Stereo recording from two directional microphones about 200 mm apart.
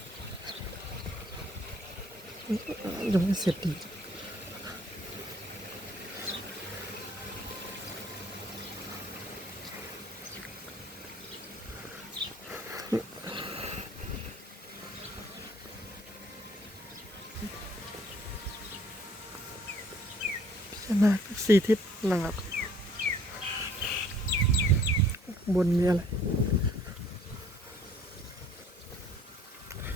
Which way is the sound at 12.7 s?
20° right (ahead or behind).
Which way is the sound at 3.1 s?
20° right (ahead or behind).